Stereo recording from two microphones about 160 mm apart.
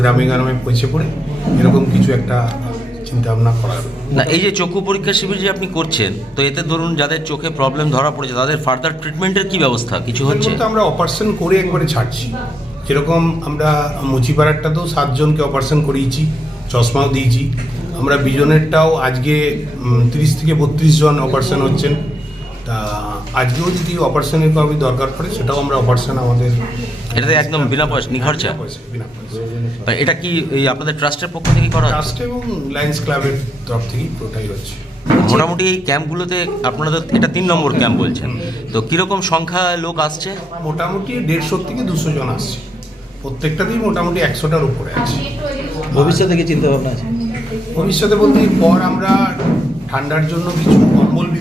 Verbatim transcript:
গ্রামে গ্রামে পৌঁছে পড়ে এরকম কিছু একটা চিন্তা ভাবনা করার। না, এই যে চক্ষু পরীক্ষা শিবির যে আপনি করছেন, তো এতে ধরুন যাদের চোখে প্রবলেম ধরা পড়েছে তাদের ফার্দার ট্রিটমেন্টের কি ব্যবস্থা কিছু হচ্ছে? আমরা অপারেশন করে একবারে ছাড়ছি। যেরকম আমরা মুচিপাড়ারটাতেও সাতজনকে অপারেশন করিয়েছি, চশমাও দিয়েছি। আমরা বিজনেরটাও আজকে তিরিশ থেকে বত্রিশ জন অপারেশন হচ্ছেন। তা আজকেও যদি অপারেশনের কারণে দরকার পড়ে সেটাও আমরা অপারেশন আমাদের এটাতে একদম বিনা পয়সা নিখরচা বিনা পয়সা। এটা কি এই আপনাদের ট্রাস্টের পক্ষ থেকে করা হয়? ট্রাস্ট এবং লায়ন্স ক্লাবের তরফ থেকেই পুরোটাই হচ্ছে। মোটামুটি এই ক্যাম্পগুলোতে আপনাদের এটা তিন নম্বর ক্যাম্প বলছেন, তো কীরকম সংখ্যা লোক আসছে? মোটামুটি দেড়শো থেকে দুশো জন আসছে, প্রত্যেকটাতেই মোটামুটি একশোটার উপরে আছে। ভবিষ্যতে কি চিন্তা ভাবনা আছে? ভবিষ্যতে বলতে পর আমরা ঠান্ডার জন্য কিছু কম্বল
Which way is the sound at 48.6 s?
5° left (ahead or behind).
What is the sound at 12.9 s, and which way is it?
Speech, centre (ahead or behind).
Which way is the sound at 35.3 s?
25° left (ahead or behind).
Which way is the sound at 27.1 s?
30° left (ahead or behind).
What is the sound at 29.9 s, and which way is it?
Speech, 30° left (ahead or behind).